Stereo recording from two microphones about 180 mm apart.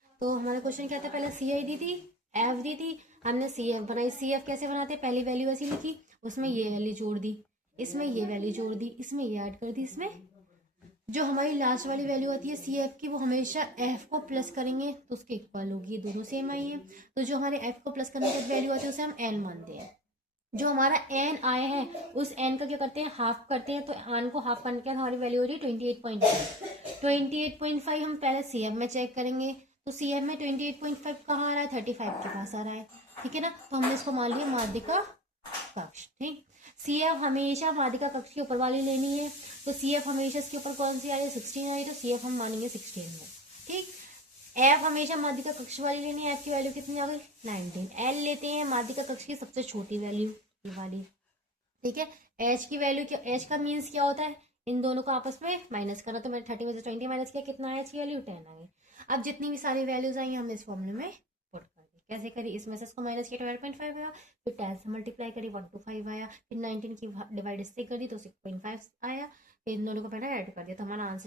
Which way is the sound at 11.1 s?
45° right (ahead or behind).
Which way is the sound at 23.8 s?
35° right (ahead or behind).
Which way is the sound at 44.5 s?
45° right (ahead or behind).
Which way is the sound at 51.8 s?
50° right (ahead or behind).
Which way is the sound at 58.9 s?
45° right (ahead or behind).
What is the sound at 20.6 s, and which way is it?
A woman's voice, 50° right (ahead or behind).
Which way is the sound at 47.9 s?
40° right (ahead or behind).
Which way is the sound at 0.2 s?
50° right (ahead or behind).